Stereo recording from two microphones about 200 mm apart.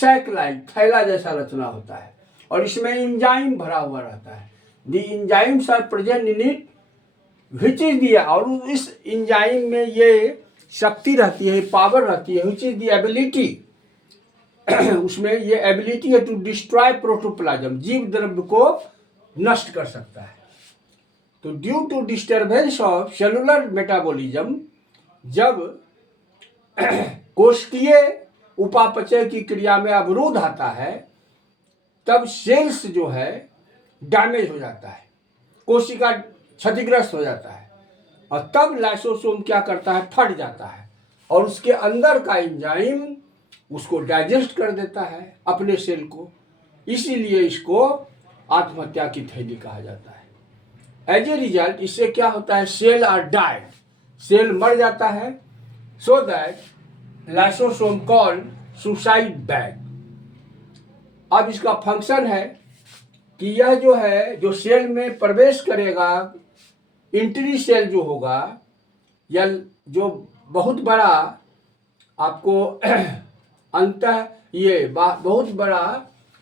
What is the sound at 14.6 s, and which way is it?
Speech, 20° right (ahead or behind).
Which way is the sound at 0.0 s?
10° left (ahead or behind).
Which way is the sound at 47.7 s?
30° right (ahead or behind).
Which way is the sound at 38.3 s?
30° right (ahead or behind).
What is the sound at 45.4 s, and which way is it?
Speech, 30° right (ahead or behind).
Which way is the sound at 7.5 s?
10° left (ahead or behind).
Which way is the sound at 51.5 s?
25° right (ahead or behind).